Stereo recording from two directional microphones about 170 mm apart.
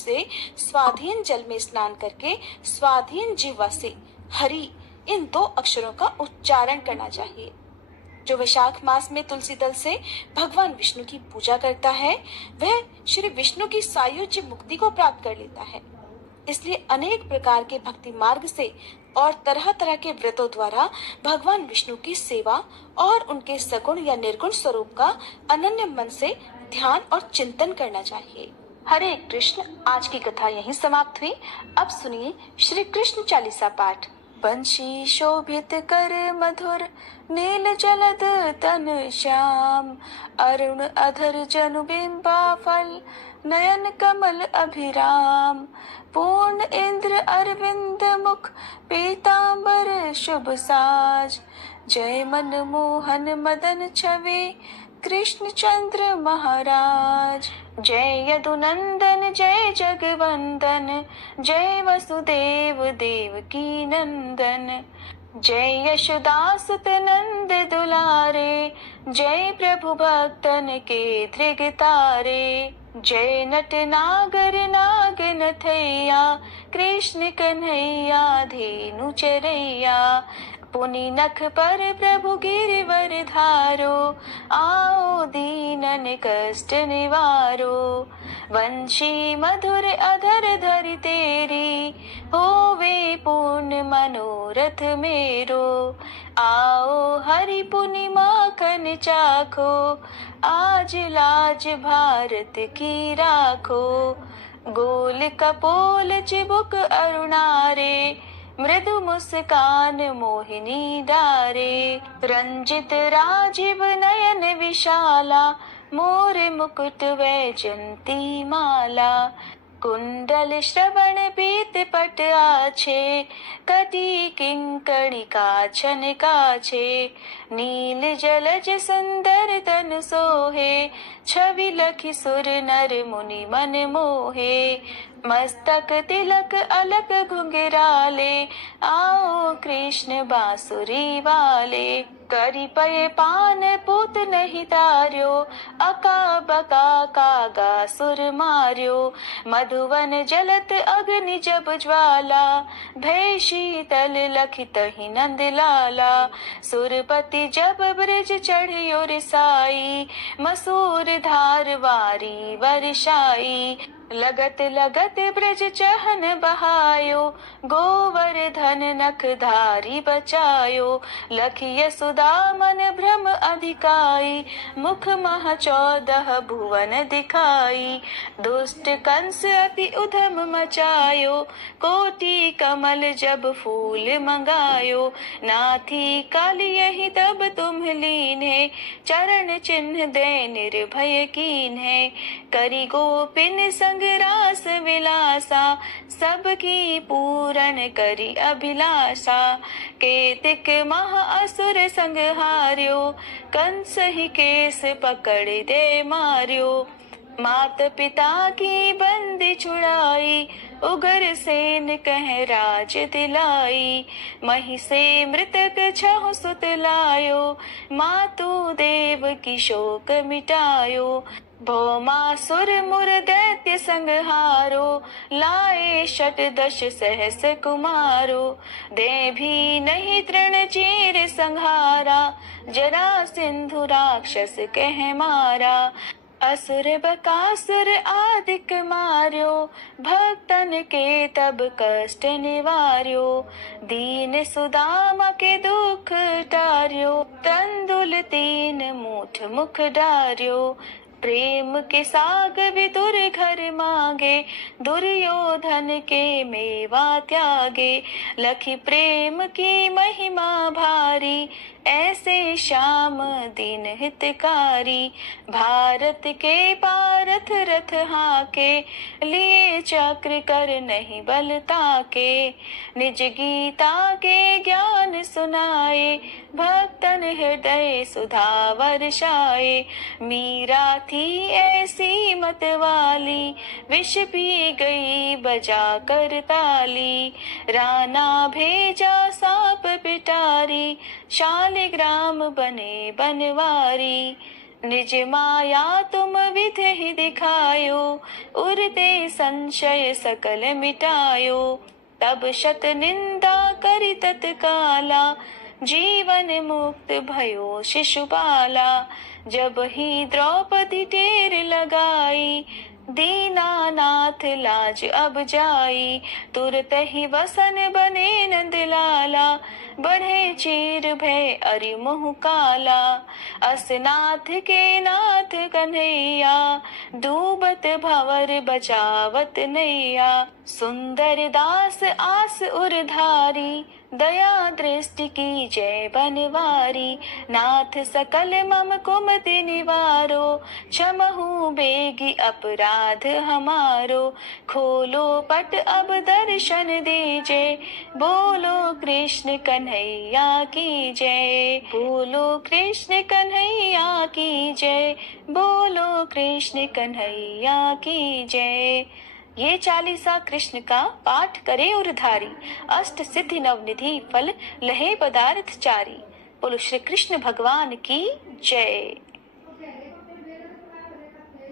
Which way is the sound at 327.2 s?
35° left (ahead or behind).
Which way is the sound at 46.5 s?
35° left (ahead or behind).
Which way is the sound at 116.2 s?
35° left (ahead or behind).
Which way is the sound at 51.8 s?
35° left (ahead or behind).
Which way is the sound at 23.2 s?
35° left (ahead or behind).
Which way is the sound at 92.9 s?
35° left (ahead or behind).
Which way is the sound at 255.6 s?
35° left (ahead or behind).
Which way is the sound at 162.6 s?
35° left (ahead or behind).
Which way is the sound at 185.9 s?
30° left (ahead or behind).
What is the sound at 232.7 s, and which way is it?
A woman's voice, 35° left (ahead or behind).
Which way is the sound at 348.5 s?
35° left (ahead or behind).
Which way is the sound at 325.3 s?
35° left (ahead or behind).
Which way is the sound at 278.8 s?
35° left (ahead or behind).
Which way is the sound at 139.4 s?
35° left (ahead or behind).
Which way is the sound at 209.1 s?
35° left (ahead or behind).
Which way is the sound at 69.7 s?
30° left (ahead or behind).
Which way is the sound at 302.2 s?
35° left (ahead or behind).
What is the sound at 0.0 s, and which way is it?
A woman's voice, 35° left (ahead or behind).